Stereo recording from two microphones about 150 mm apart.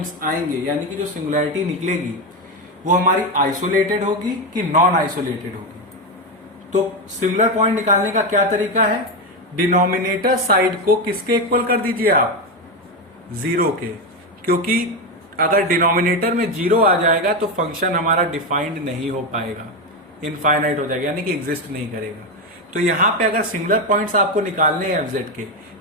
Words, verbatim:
आएंगे यानी कि जो सिंगुलैरिटी निकलेगी वो हमारी आइसोलेटेड होगी कि नॉन आइसोलेटेड होगी। तो सिंगुलर पॉइंट निकालने का क्या तरीका है, डिनोमिनेटर साइड को किसके इक्वल कर दीजिए आप, जीरो के, क्योंकि अगर डिनोमिनेटर में जीरो आ जाएगा तो फंक्शन हमारा डिफाइंड नहीं हो पाएगा, इनफाइनाइट हो जाएगा यानी कि एग्जिस्ट नहीं करेगा। तो यहां पे अगर सिंगुलर पॉइंट्स आपको निकालने हैं एफ जेड के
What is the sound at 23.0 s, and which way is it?
Speech, 65° right (ahead or behind).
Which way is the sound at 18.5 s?
60° right (ahead or behind).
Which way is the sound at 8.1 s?
55° right (ahead or behind).